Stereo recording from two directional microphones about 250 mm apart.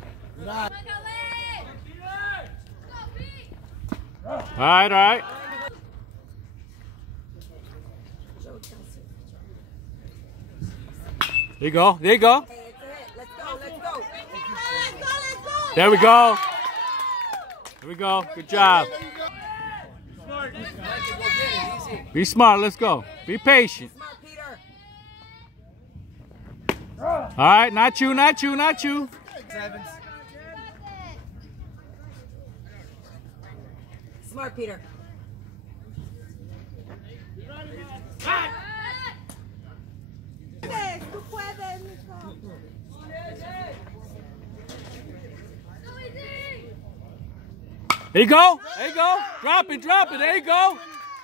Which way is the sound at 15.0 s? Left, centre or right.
Centre.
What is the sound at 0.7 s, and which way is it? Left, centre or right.
Hubbub, right.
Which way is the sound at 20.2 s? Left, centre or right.
Left.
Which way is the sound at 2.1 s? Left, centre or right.
Left.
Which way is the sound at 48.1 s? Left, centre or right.
Centre.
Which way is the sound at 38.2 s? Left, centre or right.
Left.